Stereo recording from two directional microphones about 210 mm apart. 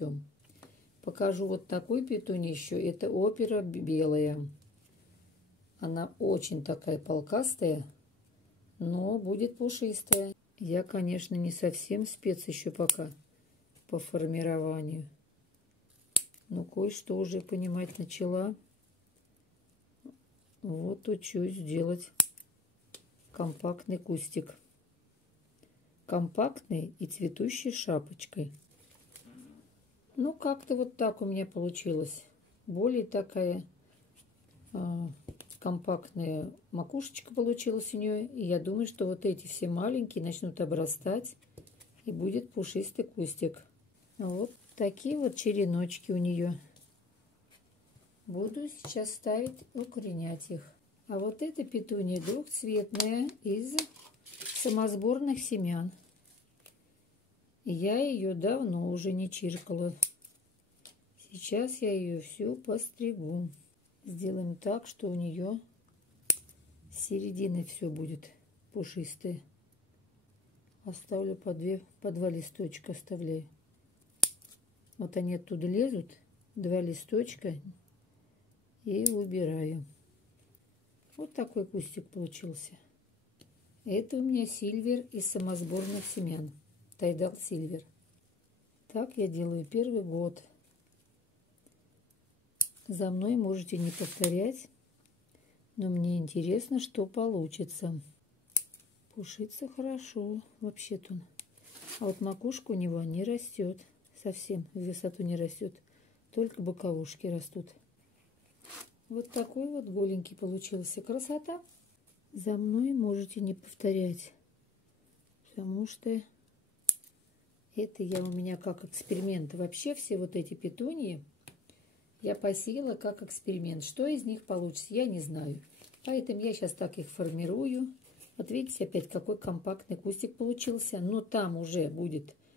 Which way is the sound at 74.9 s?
35° left (ahead or behind).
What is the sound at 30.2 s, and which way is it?
Speech, 40° left (ahead or behind).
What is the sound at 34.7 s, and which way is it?
Speech, 40° left (ahead or behind).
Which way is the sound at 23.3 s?
35° left (ahead or behind).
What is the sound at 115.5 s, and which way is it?
Speech, 35° left (ahead or behind).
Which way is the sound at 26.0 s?
35° left (ahead or behind).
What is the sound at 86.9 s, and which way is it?
A woman's voice, 40° left (ahead or behind).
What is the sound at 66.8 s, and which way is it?
Speech, 35° left (ahead or behind).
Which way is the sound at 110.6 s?
45° left (ahead or behind).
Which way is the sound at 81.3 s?
40° left (ahead or behind).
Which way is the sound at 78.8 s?
35° left (ahead or behind).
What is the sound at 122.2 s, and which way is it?
A woman's voice, 40° left (ahead or behind).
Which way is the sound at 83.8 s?
40° left (ahead or behind).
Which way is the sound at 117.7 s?
35° left (ahead or behind).